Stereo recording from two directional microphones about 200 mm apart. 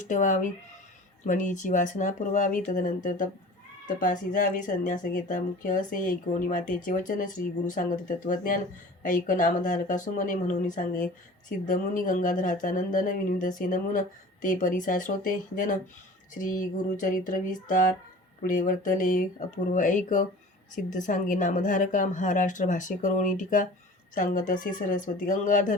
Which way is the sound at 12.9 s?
40° left (ahead or behind).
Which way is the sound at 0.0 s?
40° left (ahead or behind).